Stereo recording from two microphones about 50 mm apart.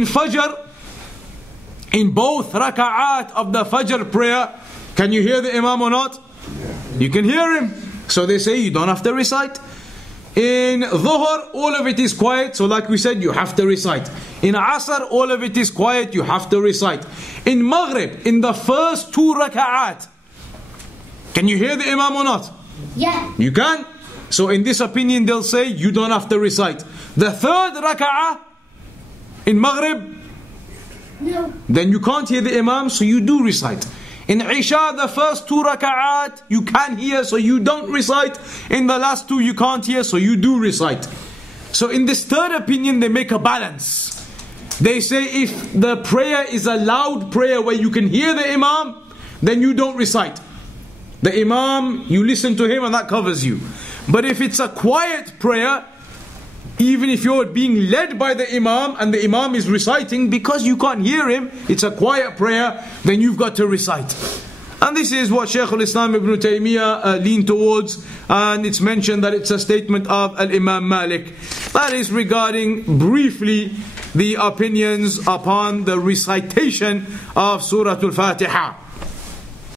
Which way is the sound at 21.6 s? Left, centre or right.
Centre.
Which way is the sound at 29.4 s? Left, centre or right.
Left.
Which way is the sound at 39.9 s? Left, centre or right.
Centre.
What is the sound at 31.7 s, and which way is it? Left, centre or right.
A man's voice, centre.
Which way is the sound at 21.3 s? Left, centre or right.
Centre.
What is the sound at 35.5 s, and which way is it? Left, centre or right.
Speech, centre.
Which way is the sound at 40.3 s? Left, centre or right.
Centre.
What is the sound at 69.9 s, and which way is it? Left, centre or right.
A man's voice, centre.